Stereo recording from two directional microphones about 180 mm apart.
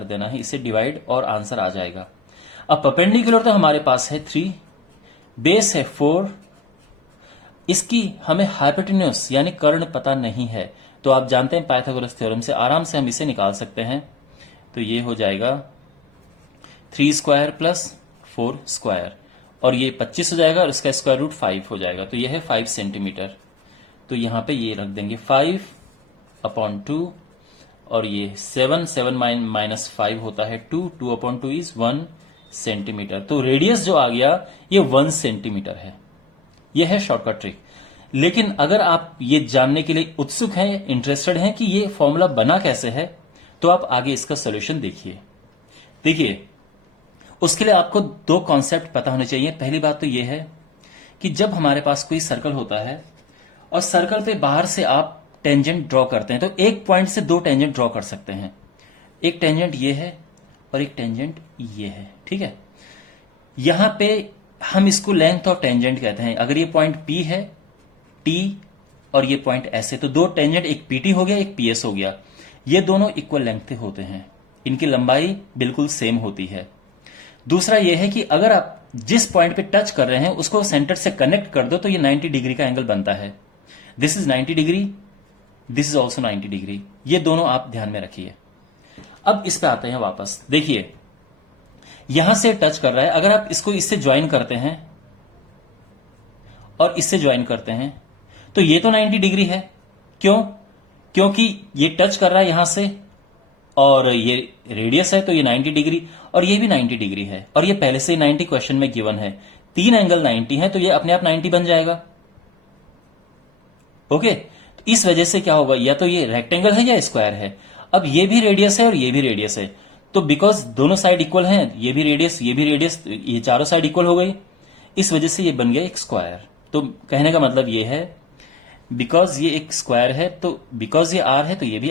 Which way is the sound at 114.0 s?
35° left (ahead or behind).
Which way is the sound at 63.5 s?
50° left (ahead or behind).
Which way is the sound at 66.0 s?
50° left (ahead or behind).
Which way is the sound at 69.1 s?
50° left (ahead or behind).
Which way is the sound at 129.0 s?
45° left (ahead or behind).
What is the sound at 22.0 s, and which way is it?
Speech, 30° left (ahead or behind).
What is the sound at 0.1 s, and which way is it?
Speech, 35° left (ahead or behind).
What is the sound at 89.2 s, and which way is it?
Speech, 25° left (ahead or behind).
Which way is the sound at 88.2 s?
45° left (ahead or behind).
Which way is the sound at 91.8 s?
35° left (ahead or behind).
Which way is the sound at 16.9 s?
40° left (ahead or behind).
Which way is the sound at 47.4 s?
45° left (ahead or behind).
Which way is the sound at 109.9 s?
35° left (ahead or behind).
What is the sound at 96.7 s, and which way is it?
Speech, 40° left (ahead or behind).